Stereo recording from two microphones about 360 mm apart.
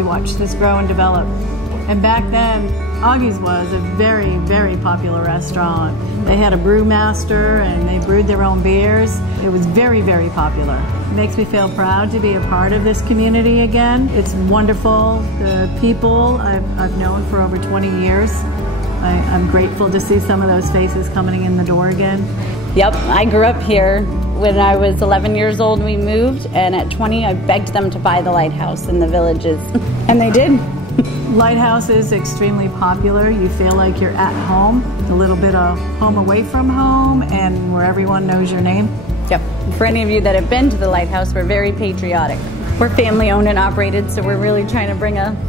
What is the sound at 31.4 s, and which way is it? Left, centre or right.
Speech, right.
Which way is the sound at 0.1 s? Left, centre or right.
Right.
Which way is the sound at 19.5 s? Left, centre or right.
Right.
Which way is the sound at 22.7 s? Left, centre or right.
Centre.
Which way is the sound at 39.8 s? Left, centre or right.
Centre.